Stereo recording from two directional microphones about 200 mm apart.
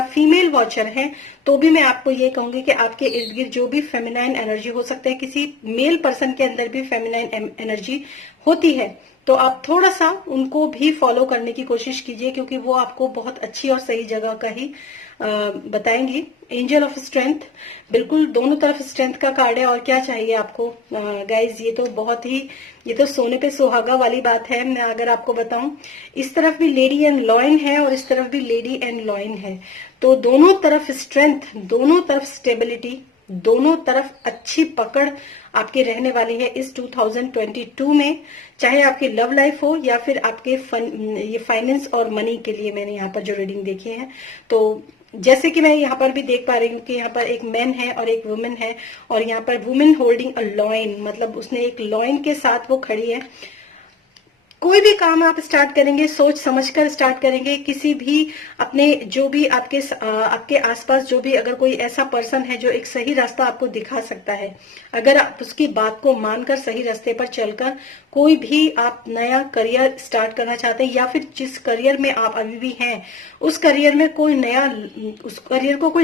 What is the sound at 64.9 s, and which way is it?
A woman's voice, 40° left (ahead or behind).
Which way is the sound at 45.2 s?
35° left (ahead or behind).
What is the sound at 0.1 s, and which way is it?
Speech, 35° left (ahead or behind).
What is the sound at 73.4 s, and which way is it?
A woman's voice, 40° left (ahead or behind).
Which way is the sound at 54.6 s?
45° left (ahead or behind).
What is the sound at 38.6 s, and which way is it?
Speech, 40° left (ahead or behind).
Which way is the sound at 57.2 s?
40° left (ahead or behind).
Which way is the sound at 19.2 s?
30° left (ahead or behind).